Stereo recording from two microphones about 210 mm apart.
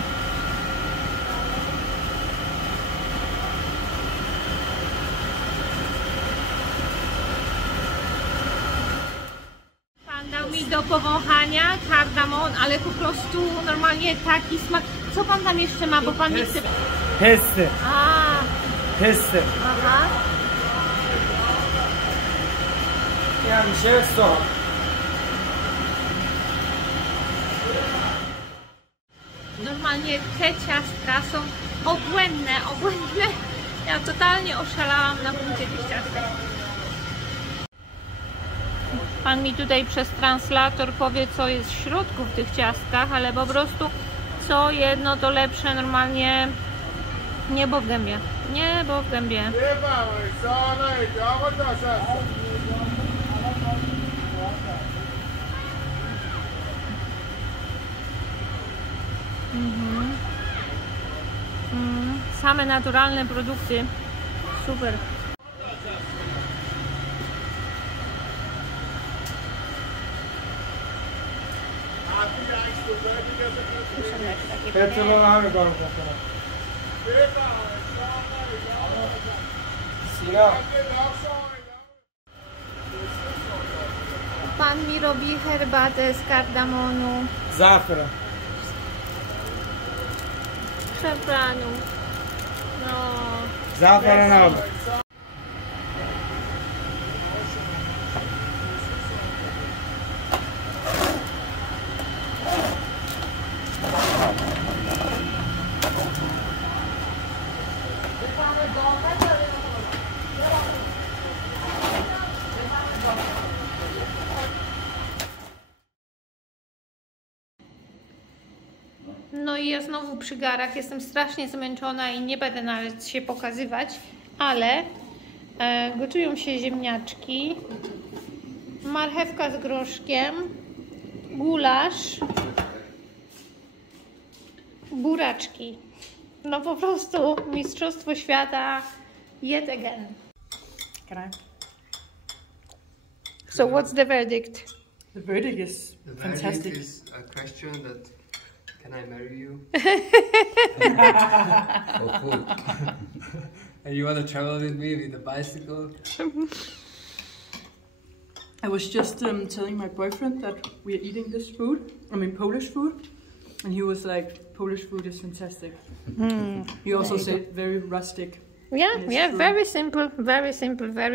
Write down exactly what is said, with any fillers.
Dał mi do powąchania kardamon, ale po prostu normalnie taki smak. Co pan tam jeszcze ma, bo pan nie chce... Pesty. A. Pesty. Aha. Ja mi się co? Normalnie te ciastka są obłędne, obłędne. Ja totalnie oszalałam na punkcie tych ciastek. Pan mi tutaj przez translator powie, co jest w środku w tych ciastkach, ale po prostu co jedno to lepsze normalnie niebo w gębie. Niebo w gębie. Mhm. Mhm. Same naturalne produkty. Super. Pan mi robi herbatę z kardamonu. Zawsze. Szafranu. No. Zawsze. No i ja znowu przy garach jestem strasznie zmęczona i nie będę nawet się pokazywać, ale e, gotują się ziemniaczki, marchewka z groszkiem, gulasz, buraczki. No po prostu mistrzostwo świata yet again. So what's the verdict? The verdict is the fantastic. Verdict is a question that can I marry you? Oh, cool. And you want to travel with me with a bicycle? I was just um, telling my boyfriend that we are eating this food, I mean Polish food, and he was like, Polish food is fantastic. Mm, he also said very rustic. Yeah, yeah, true. Very simple, very simple, very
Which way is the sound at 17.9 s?
10° right (ahead or behind).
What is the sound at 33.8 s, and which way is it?
A woman's voice, 5° left (ahead or behind).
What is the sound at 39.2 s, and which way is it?
A woman's voice, 5° right (ahead or behind).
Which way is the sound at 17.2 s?
10° right (ahead or behind).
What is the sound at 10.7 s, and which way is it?
A woman's voice, 5° left (ahead or behind).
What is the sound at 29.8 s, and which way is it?
A woman's voice, centre (ahead or behind).